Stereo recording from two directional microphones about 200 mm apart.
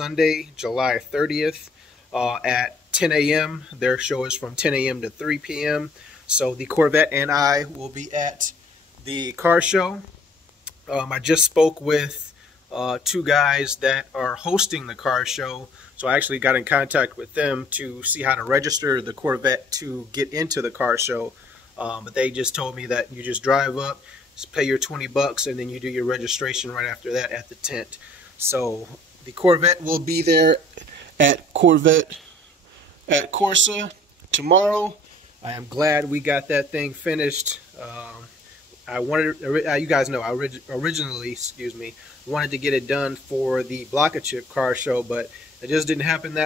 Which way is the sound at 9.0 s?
20° right (ahead or behind).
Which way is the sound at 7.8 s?
35° right (ahead or behind).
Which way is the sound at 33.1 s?
70° right (ahead or behind).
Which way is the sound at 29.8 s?
45° right (ahead or behind).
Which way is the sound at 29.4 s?
30° right (ahead or behind).